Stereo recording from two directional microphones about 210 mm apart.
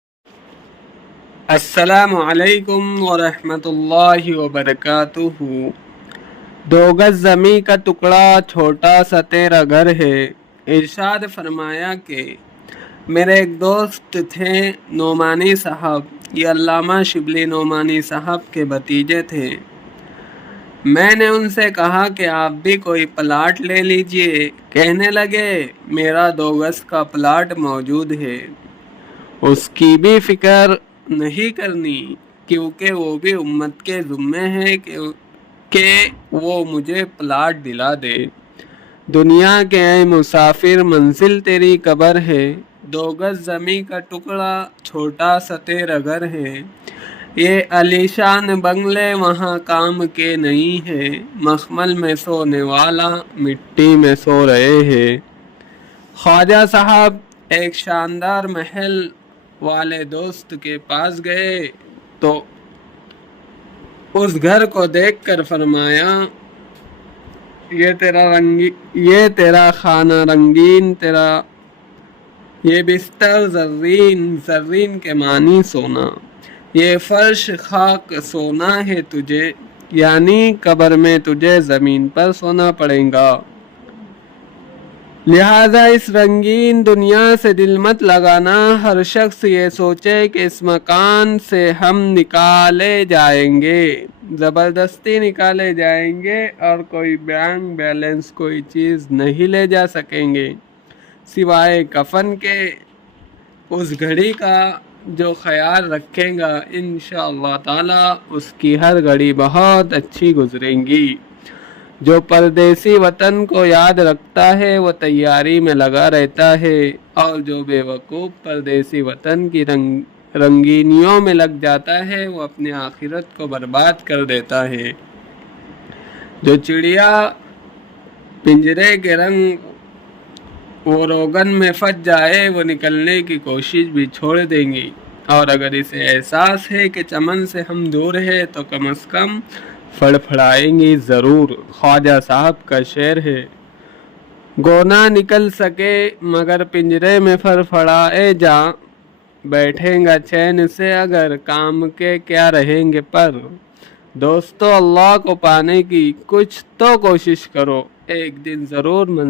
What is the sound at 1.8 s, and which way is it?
Speech, centre (ahead or behind).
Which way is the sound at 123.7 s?
50° left (ahead or behind).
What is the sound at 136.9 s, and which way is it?
Speech, centre (ahead or behind).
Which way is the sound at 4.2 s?
45° left (ahead or behind).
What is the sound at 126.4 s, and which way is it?
Speech, 50° left (ahead or behind).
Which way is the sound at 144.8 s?
50° left (ahead or behind).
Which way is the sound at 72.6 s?
50° left (ahead or behind).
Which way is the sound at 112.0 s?
55° left (ahead or behind).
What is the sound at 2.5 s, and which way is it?
Speech, 45° left (ahead or behind).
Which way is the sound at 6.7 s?
50° left (ahead or behind).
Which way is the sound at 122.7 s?
Centre (ahead or behind).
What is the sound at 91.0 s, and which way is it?
Mantra, 50° left (ahead or behind).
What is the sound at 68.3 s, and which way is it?
Mantra, 45° left (ahead or behind).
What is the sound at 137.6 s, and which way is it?
A man's voice, 55° left (ahead or behind).